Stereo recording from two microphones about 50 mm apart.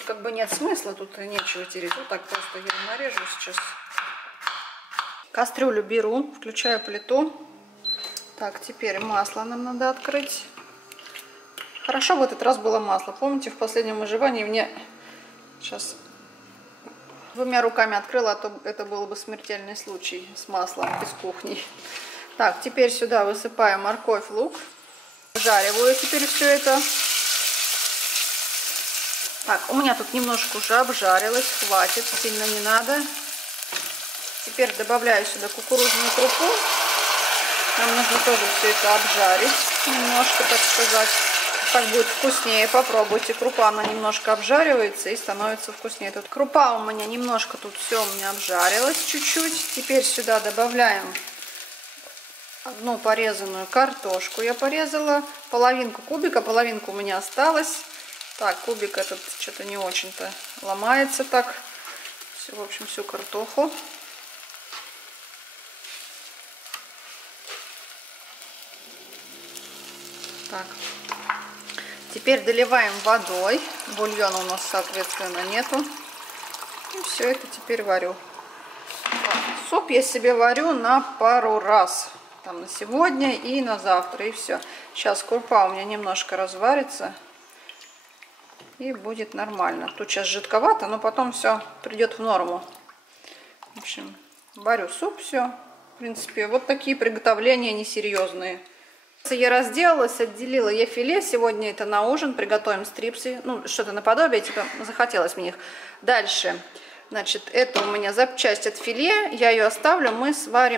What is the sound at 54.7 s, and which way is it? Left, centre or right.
Speech, centre.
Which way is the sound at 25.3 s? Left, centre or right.
Centre.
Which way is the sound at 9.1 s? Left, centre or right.
Centre.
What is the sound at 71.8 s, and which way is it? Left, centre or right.
Speech, centre.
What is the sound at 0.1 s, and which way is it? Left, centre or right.
Speech, right.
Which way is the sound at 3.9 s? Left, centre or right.
Centre.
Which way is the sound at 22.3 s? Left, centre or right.
Centre.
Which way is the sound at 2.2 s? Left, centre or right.
Centre.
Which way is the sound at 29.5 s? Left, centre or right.
Centre.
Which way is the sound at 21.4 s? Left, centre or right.
Right.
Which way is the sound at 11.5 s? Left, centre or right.
Centre.